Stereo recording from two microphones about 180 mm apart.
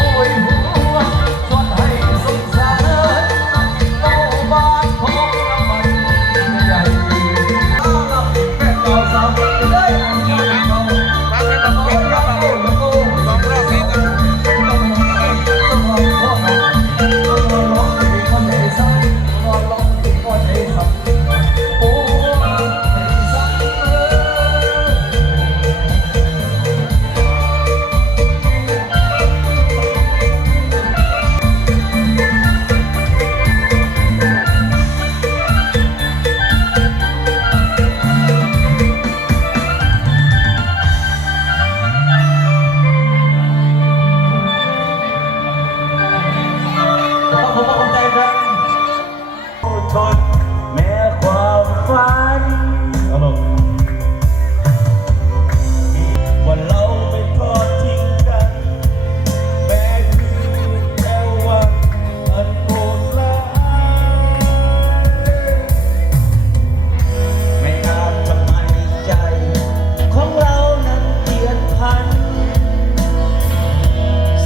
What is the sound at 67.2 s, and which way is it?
Music, 25° left (ahead or behind).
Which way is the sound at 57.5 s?
20° left (ahead or behind).